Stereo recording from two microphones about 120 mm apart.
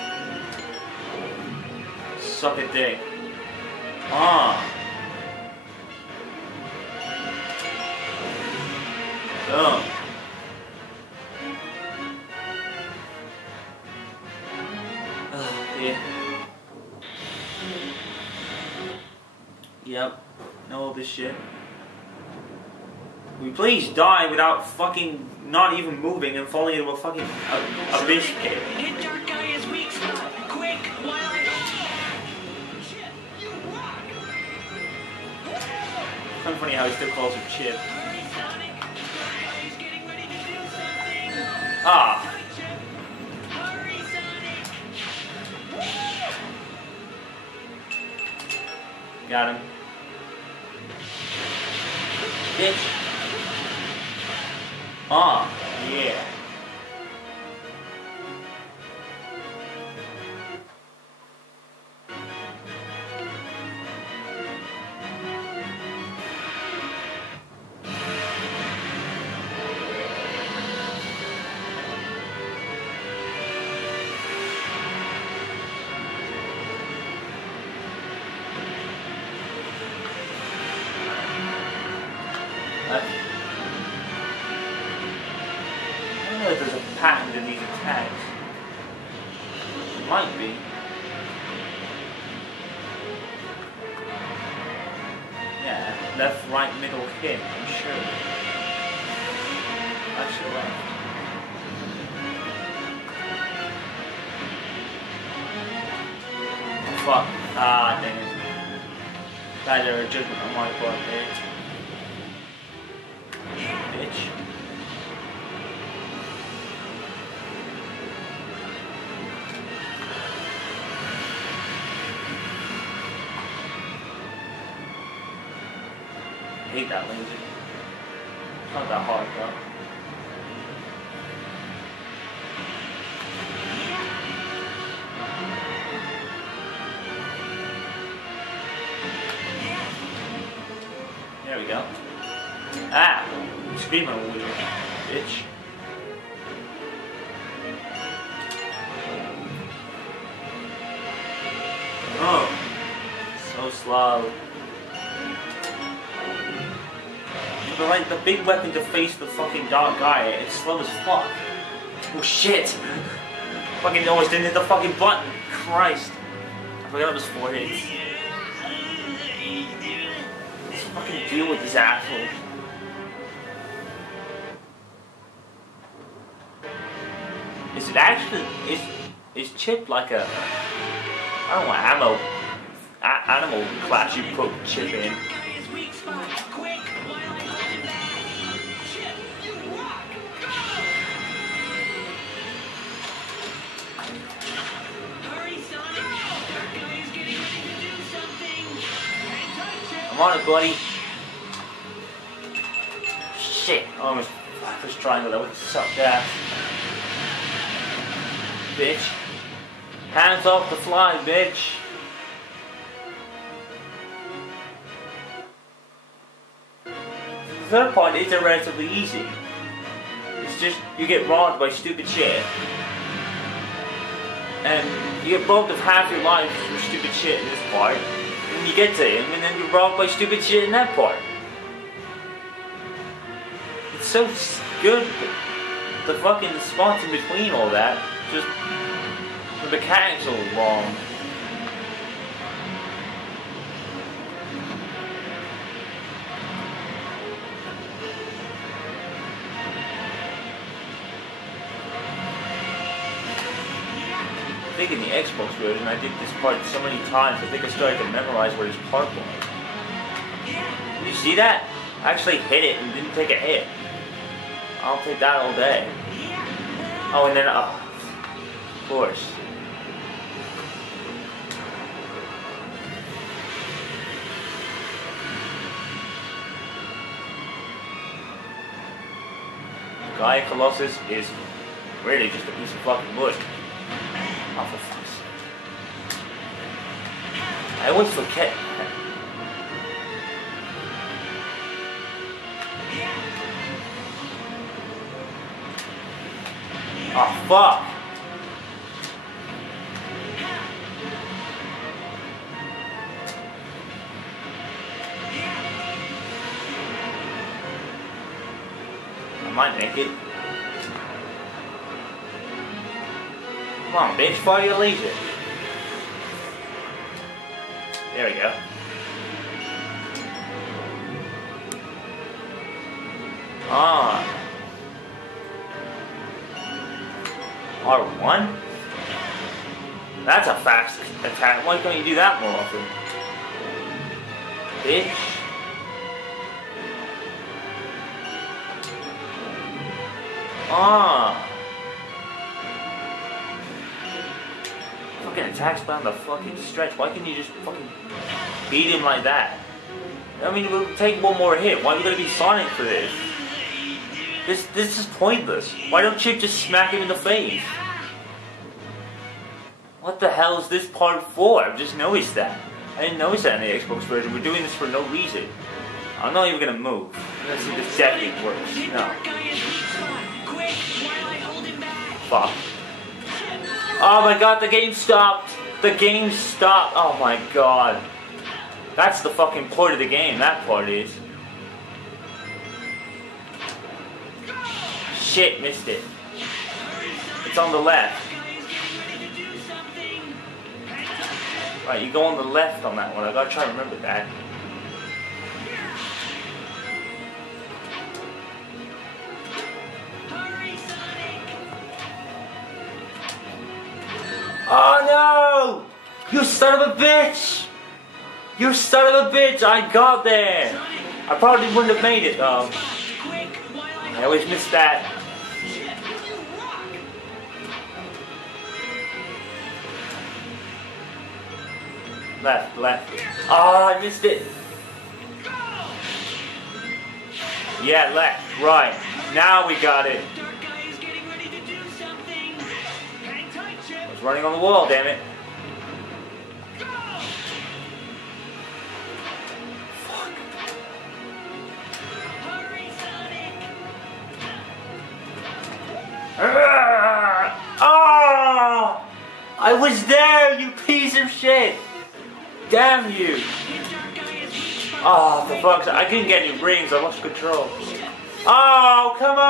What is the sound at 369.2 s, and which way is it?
Music, centre (ahead or behind).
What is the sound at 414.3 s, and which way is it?
Speech, 20° left (ahead or behind).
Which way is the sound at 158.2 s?
15° left (ahead or behind).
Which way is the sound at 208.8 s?
20° left (ahead or behind).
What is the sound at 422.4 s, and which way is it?
Speech, 20° left (ahead or behind).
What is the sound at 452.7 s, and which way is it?
Speech, 15° left (ahead or behind).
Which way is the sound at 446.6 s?
20° left (ahead or behind).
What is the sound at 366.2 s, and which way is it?
Speech, 15° left (ahead or behind).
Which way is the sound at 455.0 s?
15° left (ahead or behind).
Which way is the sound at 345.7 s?
20° left (ahead or behind).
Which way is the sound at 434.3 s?
20° left (ahead or behind).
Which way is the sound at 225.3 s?
20° left (ahead or behind).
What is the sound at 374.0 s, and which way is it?
Speech, 20° left (ahead or behind).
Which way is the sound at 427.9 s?
20° left (ahead or behind).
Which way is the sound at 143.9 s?
15° left (ahead or behind).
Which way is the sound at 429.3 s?
25° left (ahead or behind).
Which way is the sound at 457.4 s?
35° left (ahead or behind).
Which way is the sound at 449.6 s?
15° left (ahead or behind).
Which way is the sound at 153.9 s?
15° left (ahead or behind).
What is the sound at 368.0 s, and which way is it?
Speech, 20° left (ahead or behind).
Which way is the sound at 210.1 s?
20° left (ahead or behind).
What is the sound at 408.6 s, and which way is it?
Speech, 15° left (ahead or behind).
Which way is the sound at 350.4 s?
15° left (ahead or behind).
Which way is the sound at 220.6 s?
20° left (ahead or behind).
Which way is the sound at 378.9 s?
15° left (ahead or behind).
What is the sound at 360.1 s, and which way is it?
A man's voice, 15° left (ahead or behind).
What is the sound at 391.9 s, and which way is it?
Speech, 20° left (ahead or behind).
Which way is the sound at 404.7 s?
20° left (ahead or behind).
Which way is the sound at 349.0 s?
25° left (ahead or behind).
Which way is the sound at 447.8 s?
15° left (ahead or behind).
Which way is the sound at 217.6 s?
20° left (ahead or behind).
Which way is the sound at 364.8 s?
25° left (ahead or behind).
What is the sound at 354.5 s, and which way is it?
A man's voice, 15° left (ahead or behind).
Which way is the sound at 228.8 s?
15° left (ahead or behind).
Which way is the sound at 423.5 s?
15° left (ahead or behind).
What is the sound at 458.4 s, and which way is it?
Speech, 15° left (ahead or behind).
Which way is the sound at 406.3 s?
15° left (ahead or behind).